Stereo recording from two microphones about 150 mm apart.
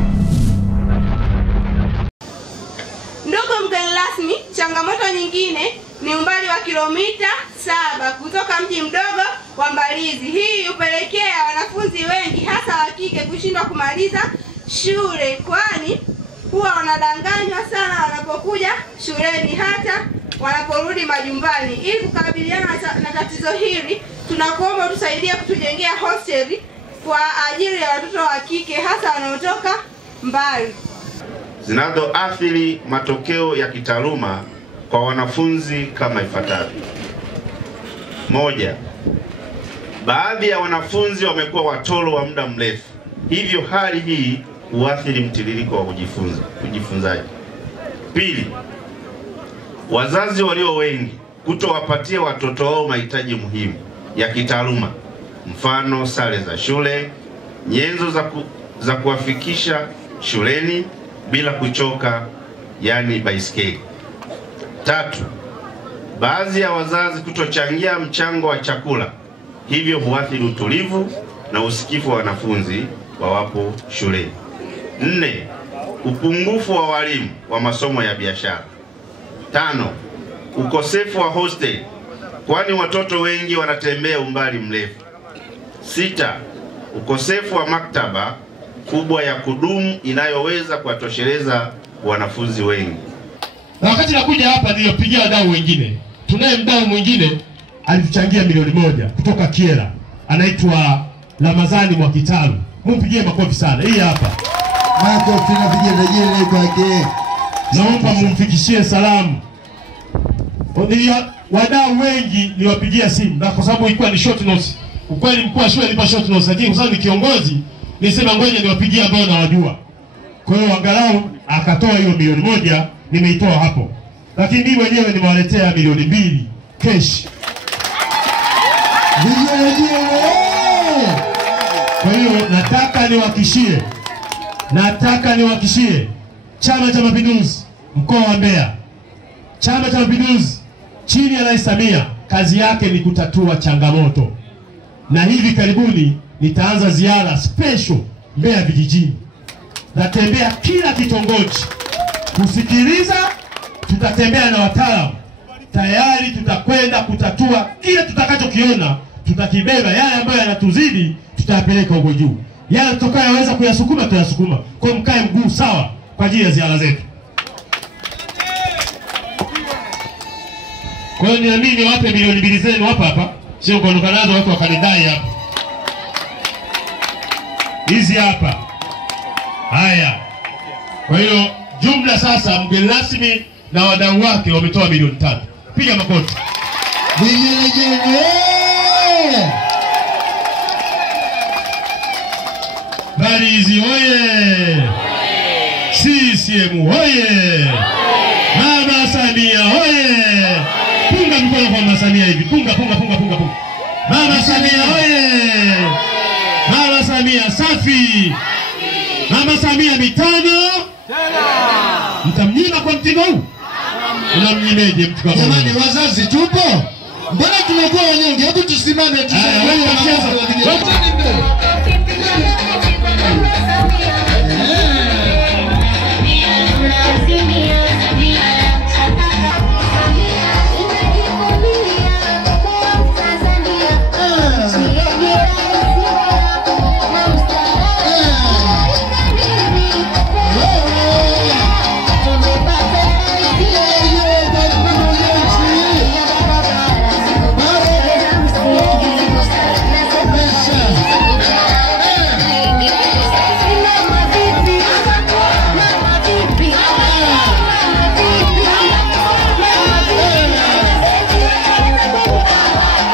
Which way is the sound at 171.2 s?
70° right (ahead or behind).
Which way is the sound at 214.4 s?
55° right (ahead or behind).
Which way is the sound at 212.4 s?
55° right (ahead or behind).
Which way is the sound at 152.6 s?
70° right (ahead or behind).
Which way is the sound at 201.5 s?
55° right (ahead or behind).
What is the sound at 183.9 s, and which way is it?
A man's voice, 90° right.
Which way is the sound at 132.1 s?
70° right (ahead or behind).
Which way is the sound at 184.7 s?
40° right (ahead or behind).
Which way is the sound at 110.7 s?
65° right (ahead or behind).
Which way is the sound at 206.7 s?
55° right (ahead or behind).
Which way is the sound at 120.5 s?
70° right (ahead or behind).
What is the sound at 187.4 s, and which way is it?
Music, 90° right.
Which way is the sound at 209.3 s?
55° right (ahead or behind).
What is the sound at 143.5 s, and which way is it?
A man's voice, 65° right (ahead or behind).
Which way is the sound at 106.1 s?
65° right (ahead or behind).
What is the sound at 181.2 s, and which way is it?
A man's voice, 60° right (ahead or behind).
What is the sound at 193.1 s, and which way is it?
A man's voice, 55° right (ahead or behind).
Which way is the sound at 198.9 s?
60° right (ahead or behind).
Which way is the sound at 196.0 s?
55° right (ahead or behind).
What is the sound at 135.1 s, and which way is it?
A man's voice, 70° right (ahead or behind).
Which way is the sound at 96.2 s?
60° right (ahead or behind).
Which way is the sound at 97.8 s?
75° right (ahead or behind).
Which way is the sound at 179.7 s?
65° right (ahead or behind).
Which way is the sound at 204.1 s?
55° right (ahead or behind).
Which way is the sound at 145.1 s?
65° right (ahead or behind).